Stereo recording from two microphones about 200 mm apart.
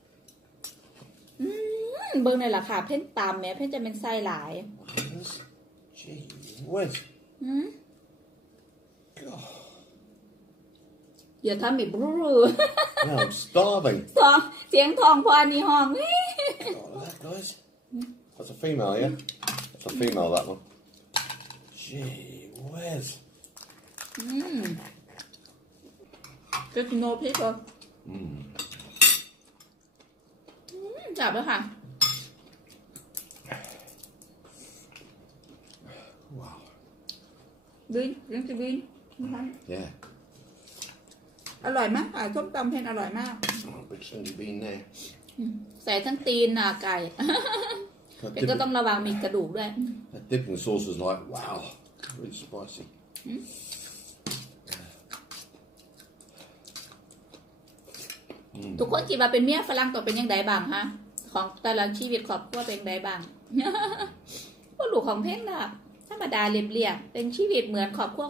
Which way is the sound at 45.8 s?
20° right (ahead or behind).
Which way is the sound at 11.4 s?
20° right (ahead or behind).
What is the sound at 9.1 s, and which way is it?
Gasp, 10° left (ahead or behind).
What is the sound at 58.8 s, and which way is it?
A woman's voice, 25° right (ahead or behind).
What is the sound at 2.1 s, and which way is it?
A woman's voice, 20° right (ahead or behind).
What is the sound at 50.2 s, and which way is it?
Speech, 5° left (ahead or behind).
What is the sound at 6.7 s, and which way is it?
Speech, 10° left (ahead or behind).